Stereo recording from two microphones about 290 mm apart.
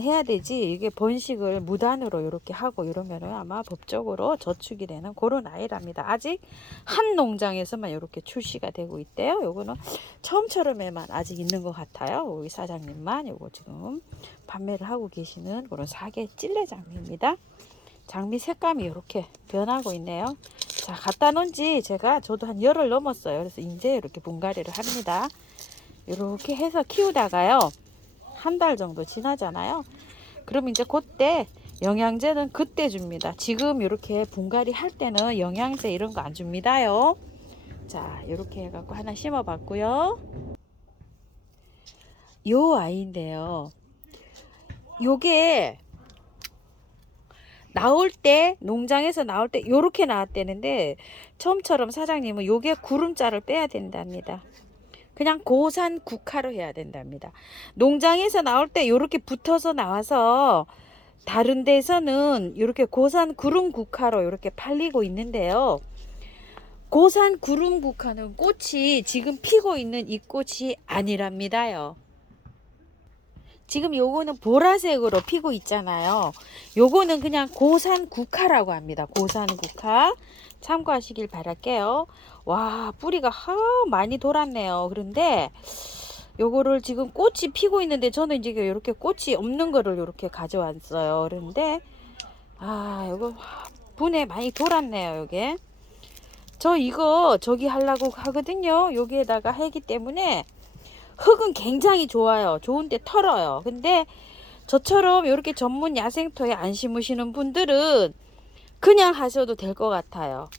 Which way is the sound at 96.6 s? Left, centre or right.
Centre.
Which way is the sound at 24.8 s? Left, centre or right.
Centre.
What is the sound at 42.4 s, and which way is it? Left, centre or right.
Speech, centre.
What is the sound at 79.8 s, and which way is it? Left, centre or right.
Speech, centre.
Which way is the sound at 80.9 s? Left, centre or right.
Centre.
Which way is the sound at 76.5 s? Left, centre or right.
Centre.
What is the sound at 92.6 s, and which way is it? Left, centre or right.
Speech, centre.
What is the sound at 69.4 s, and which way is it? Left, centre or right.
Speech, centre.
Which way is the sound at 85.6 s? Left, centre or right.
Centre.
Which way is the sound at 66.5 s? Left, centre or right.
Centre.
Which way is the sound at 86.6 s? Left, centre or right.
Centre.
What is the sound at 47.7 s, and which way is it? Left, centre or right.
Speech, centre.